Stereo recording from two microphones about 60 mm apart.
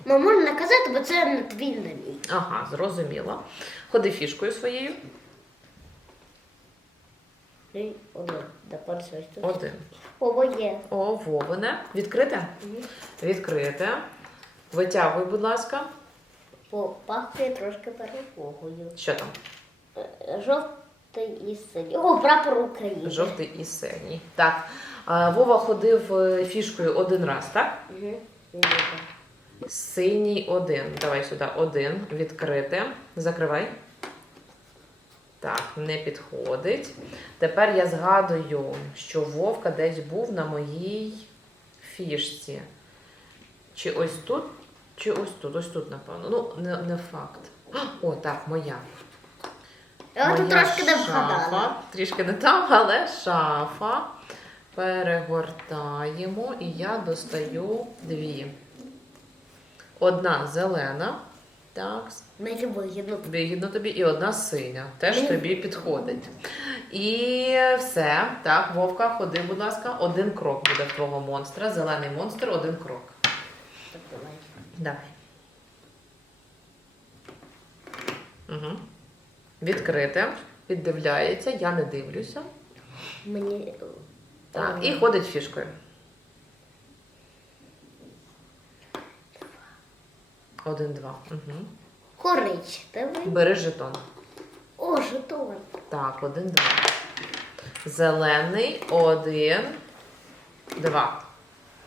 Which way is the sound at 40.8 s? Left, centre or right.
Centre.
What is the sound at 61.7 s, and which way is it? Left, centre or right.
Speech, centre.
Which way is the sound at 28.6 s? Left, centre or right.
Centre.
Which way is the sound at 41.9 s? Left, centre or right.
Centre.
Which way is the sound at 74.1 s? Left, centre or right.
Centre.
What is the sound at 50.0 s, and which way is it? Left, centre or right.
A woman's voice, centre.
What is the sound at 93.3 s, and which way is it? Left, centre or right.
Speech, centre.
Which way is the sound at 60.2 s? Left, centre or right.
Centre.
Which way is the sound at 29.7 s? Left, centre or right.
Centre.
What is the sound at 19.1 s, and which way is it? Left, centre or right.
Speech, centre.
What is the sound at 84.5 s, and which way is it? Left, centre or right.
Speech, centre.